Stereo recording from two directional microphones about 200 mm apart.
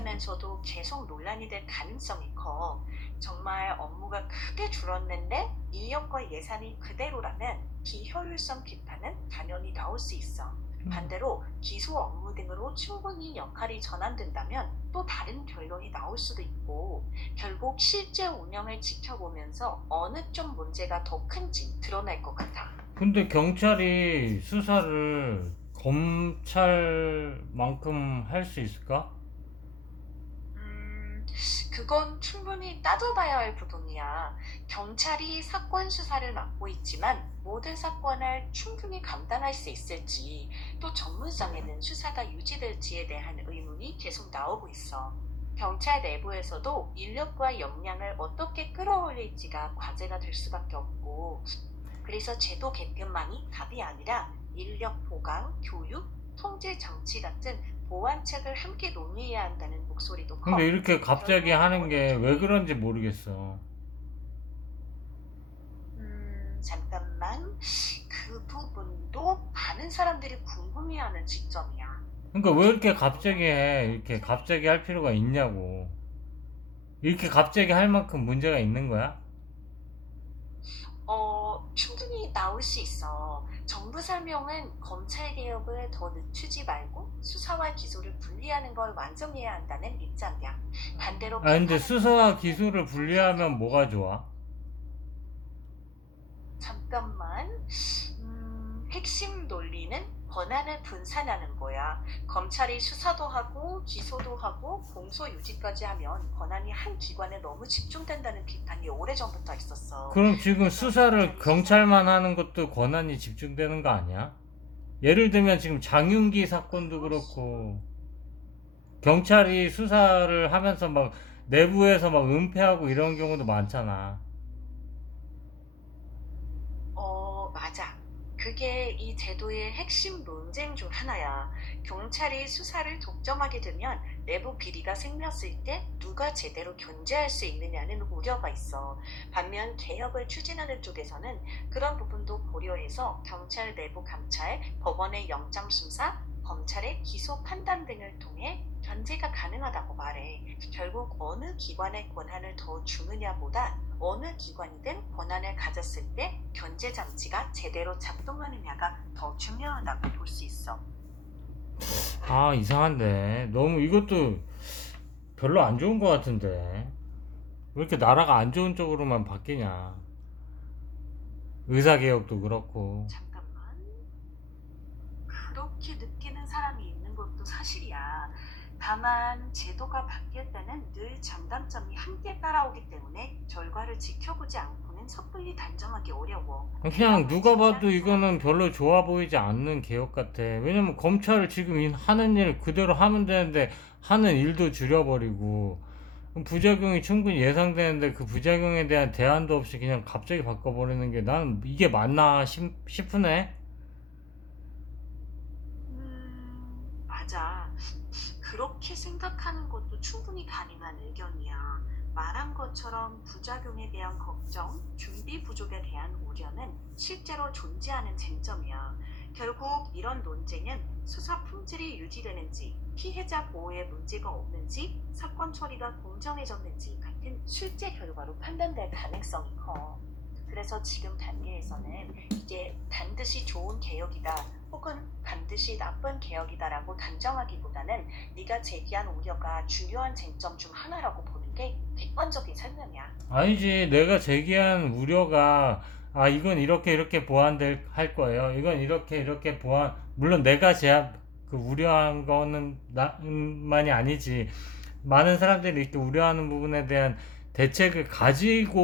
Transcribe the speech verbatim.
면서도 계속 논란이 될 가능성이 커. 정말 업무가 크게 줄었는데 인력과 예산이 그대로라면 비효율성 비판은 당연히 나올 수 있어. 반대로 기소 업무 등으로 충분히 역할이 전환된다면 또 다른 결론이 나올 수도 있고, 결국 실제 운영을 지켜보면서 어느 쪽 문제가 더 큰지 드러날 것 같아. 근데 경찰이 수사를 검찰만큼 할 수 있을까? 음, 그건 충분히 따져봐야 할 부분이야. 경찰이 사건 수사를 맡고 있지만 모든 사건을 충분히 감당할 수 있을지, 또 전문성에는 수사가 유지될지에 대한 의문이 계속 나오고 있어. 경찰 내부에서도 인력과 역량을 어떻게 끌어올릴지가 과제가 될 수밖에 없고, 그래서 제도 개편만이 답이 아니라 인력 보강, 교육, 통제 장치 같은 보완책을 함께 논의해야 한다는 목소리도 커. 근데 이렇게 갑자기 하는 게 왜 그런지 모르겠어. 음, 잠깐만. 그 부분도 많은 사람들이 궁금해하는 지점이야. 그러니까 왜 이렇게 갑자기 해? 이렇게 갑자기 할 필요가 있냐고. 이렇게 갑자기 할 만큼 문제가 있는 거야? 어, 충분히 나올 수 있어. 정부 설명은 검찰 개혁을 더 늦추지 말고 수사와 기소를 분리하는 걸 완성해야 한다는 입장이야. 반대로 아 근데 수사와 기소를 분리하면 뭐가 좋아? 잠깐만. 음, 핵심 논리는 권한을 분산하는 거야. 검찰이 수사도 하고 기소도 하고 공소 유지까지 하면 권한이 한 기관에 너무 집중된다는 비판이 오래전부터 있었어. 그럼 지금 수사를 경찰만 하는 것도 권한이 집중되는 거 아니야? 예를 들면 지금 장윤기 사건도 그렇고 경찰이 수사를 하면서 막 내부에서 막 은폐하고 이런 경우도 많잖아. 어, 맞아. 그게 이 제도의 핵심 논쟁 중 하나야. 경찰이 수사를 독점하게 되면 내부 비리가 생겼을 때 누가 제대로 견제할 수 있느냐는 우려가 있어. 반면 개혁을 추진하는 쪽에서는 그런 부분도 고려해서 경찰 내부 감찰, 법원의 영장 수사, 검찰의 기소 판단 등을 통해 견제가 가능하다고 말해. 결국 어느 기관의 권한을 더 주느냐보다 어느 기관이든 권한을 가졌을 때 견제 장치가 제대로 작동하느냐가 더 중요하다고 볼 수 있어. 아, 이상한데. 너무 이것도 별로 안 좋은 것 같은데. 왜 이렇게 나라가 안 좋은 쪽으로만 바뀌냐. 의사개혁도 그렇고. 잠깐만. 그렇게 느끼는 사람이 있는 것도 사실이야. 다만 제도가 바뀔 때는 늘 장단점이 함께 따라오기 때문에 결과를 지켜보지 않고는 섣불리 단정하기 어려워. 그냥 누가 봐도 이거는 별로 좋아 보이지 않는 개혁 같아. 왜냐면 검찰을 지금 하는 일 그대로 하면 되는데 하는 일도 줄여버리고 부작용이 충분히 예상되는데 그 부작용에 대한 대안도 없이 그냥 갑자기 바꿔버리는 게 난 이게 맞나 싶, 싶으네. 음, 맞아. 그렇게 생각하는 것도 충분히 가능한 의견이야. 말한 것처럼 부작용에 대한 걱정, 준비 부족에 대한 우려는 실제로 존재하는 쟁점이야. 결국 이런 논쟁은 수사 품질이 유지되는지, 피해자 보호에 문제가 없는지, 사건 처리가 공정해졌는지 같은 실제 결과로 판단될 가능성이 커. 그래서 지금 단계에서는 이게 반드시 좋은 개혁이다 혹은 반드시 나쁜 개혁이다라고 단정하기보다는 네가 제기한 우려가 중요한 쟁점 중 하나라고 보는 게 객관적인 설명이야. 아니지, 내가 제기한 우려가 아 이건 이렇게 이렇게 보완될 할 거예요. 이건 이렇게 이렇게 보완 물론 내가 제압 그 우려한 거는 나만이 아니지. 많은 사람들이 이렇게 우려하는 부분에 대한 대책을 가지고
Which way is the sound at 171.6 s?
40° left (ahead or behind).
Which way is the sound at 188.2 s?
45° left (ahead or behind).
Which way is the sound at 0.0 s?
5° left (ahead or behind).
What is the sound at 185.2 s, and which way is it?
A woman's voice, 20° left (ahead or behind).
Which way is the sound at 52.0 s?
5° left (ahead or behind).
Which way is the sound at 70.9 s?
5° left (ahead or behind).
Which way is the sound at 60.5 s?
45° left (ahead or behind).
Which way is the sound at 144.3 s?
5° left (ahead or behind).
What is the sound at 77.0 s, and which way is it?
Speech, 45° left (ahead or behind).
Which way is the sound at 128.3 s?
5° left (ahead or behind).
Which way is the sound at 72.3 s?
50° left (ahead or behind).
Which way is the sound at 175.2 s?
10° left (ahead or behind).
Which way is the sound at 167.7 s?
35° left (ahead or behind).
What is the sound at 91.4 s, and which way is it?
Speech, 50° left (ahead or behind).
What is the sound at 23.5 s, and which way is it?
Speech, 45° left (ahead or behind).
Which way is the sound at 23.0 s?
45° left (ahead or behind).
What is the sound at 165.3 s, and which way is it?
Speech, 40° left (ahead or behind).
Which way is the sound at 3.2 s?
5° left (ahead or behind).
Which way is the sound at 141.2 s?
5° left (ahead or behind).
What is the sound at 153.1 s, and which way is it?
A woman's voice, 5° left (ahead or behind).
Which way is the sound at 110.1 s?
50° left (ahead or behind).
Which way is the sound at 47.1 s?
5° left (ahead or behind).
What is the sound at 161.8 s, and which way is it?
Speech, 35° left (ahead or behind).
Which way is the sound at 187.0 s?
45° left (ahead or behind).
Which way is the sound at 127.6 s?
5° left (ahead or behind).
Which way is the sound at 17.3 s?
5° left (ahead or behind).